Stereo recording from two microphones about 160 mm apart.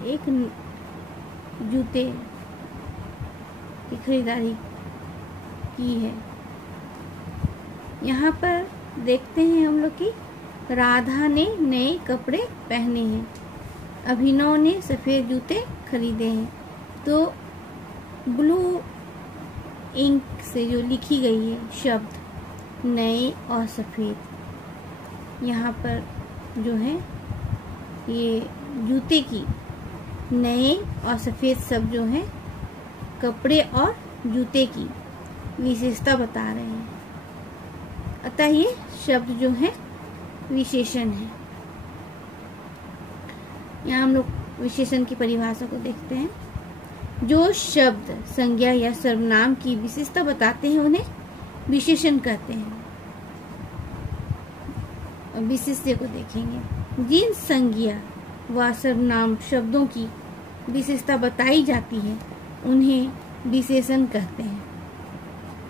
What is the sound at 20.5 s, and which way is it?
Speech, 60° left (ahead or behind).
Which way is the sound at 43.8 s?
60° left (ahead or behind).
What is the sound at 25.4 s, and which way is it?
A woman's voice, 60° left (ahead or behind).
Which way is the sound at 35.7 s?
65° left (ahead or behind).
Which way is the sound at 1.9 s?
60° left (ahead or behind).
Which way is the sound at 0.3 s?
60° left (ahead or behind).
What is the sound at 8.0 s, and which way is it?
Speech, 60° left (ahead or behind).